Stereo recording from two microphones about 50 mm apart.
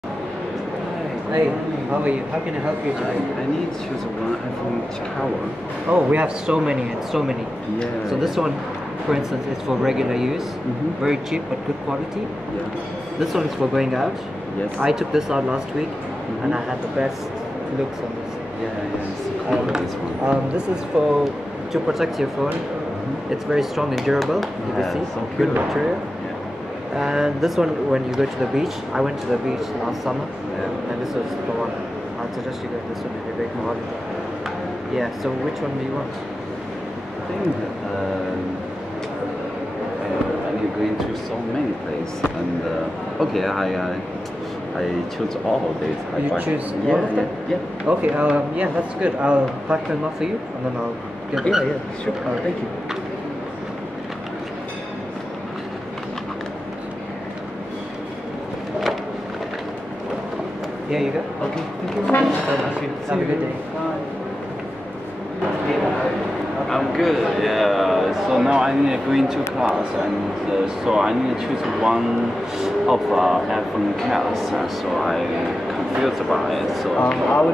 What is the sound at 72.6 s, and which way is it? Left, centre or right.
Speech, centre.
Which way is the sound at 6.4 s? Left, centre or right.
Centre.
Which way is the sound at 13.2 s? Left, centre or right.
Centre.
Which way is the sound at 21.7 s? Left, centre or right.
Centre.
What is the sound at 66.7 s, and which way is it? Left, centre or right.
Speech, centre.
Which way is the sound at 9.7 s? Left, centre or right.
Centre.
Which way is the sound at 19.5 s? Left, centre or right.
Centre.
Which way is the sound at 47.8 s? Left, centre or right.
Right.